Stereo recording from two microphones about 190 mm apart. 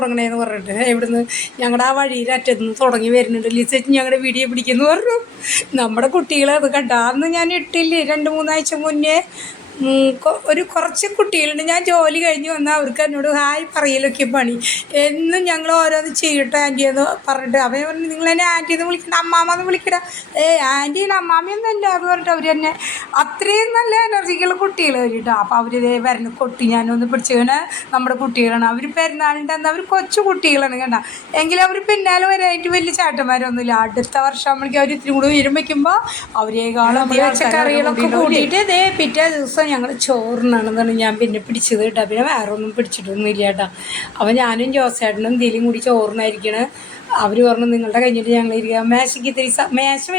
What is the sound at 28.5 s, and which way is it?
A woman's voice, 45° left (ahead or behind).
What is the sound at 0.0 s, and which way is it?
A woman's voice, 5° left (ahead or behind).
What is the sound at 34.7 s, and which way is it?
A woman's voice, 5° left (ahead or behind).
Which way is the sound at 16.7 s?
5° left (ahead or behind).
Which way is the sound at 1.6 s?
15° left (ahead or behind).